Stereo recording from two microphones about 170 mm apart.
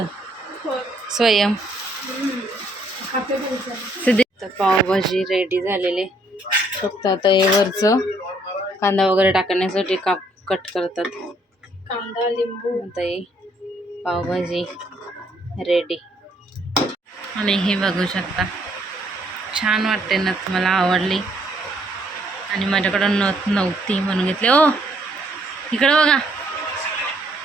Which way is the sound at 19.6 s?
Centre (ahead or behind).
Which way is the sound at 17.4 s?
5° left (ahead or behind).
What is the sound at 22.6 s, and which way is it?
Speech, 5° left (ahead or behind).